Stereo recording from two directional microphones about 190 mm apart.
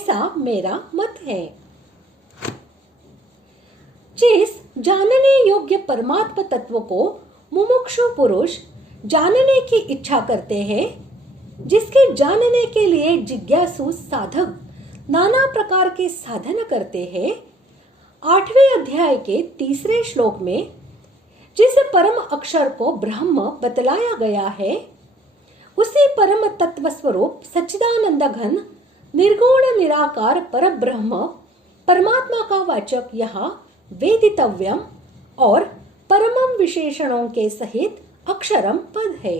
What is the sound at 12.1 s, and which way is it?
Speech, 35° right (ahead or behind).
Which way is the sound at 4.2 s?
30° right (ahead or behind).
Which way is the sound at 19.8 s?
35° right (ahead or behind).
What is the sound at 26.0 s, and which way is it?
A woman's voice, 30° right (ahead or behind).